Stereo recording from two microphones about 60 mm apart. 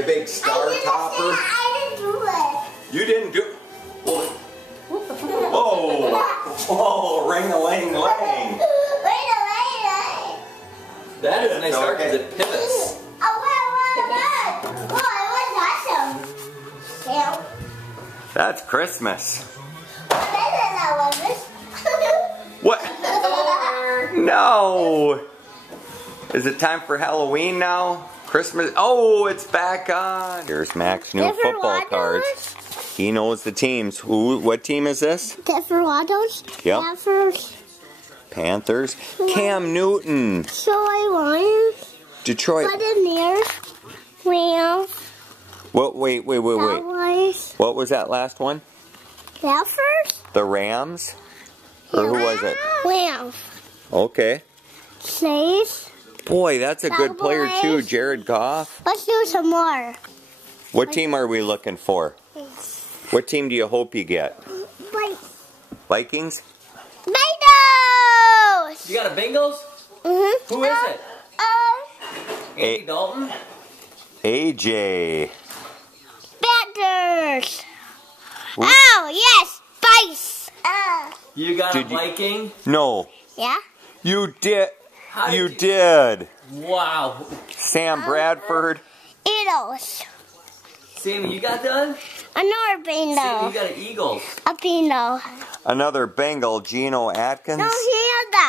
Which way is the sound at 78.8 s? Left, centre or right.
Centre.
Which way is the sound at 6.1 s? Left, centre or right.
Centre.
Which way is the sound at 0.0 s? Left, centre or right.
Centre.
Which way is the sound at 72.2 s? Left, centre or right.
Left.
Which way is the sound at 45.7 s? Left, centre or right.
Right.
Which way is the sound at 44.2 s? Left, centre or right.
Centre.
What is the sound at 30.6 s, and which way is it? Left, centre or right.
A child's voice, right.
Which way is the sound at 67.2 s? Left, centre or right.
Centre.